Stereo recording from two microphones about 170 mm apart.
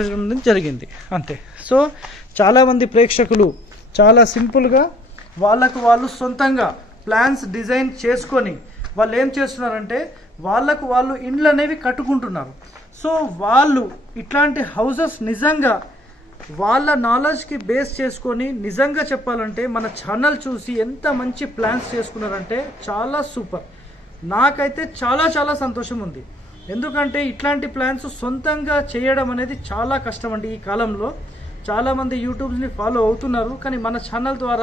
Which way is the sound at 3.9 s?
90° left.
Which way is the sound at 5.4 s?
20° left (ahead or behind).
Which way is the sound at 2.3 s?
20° left (ahead or behind).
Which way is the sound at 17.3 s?
5° left (ahead or behind).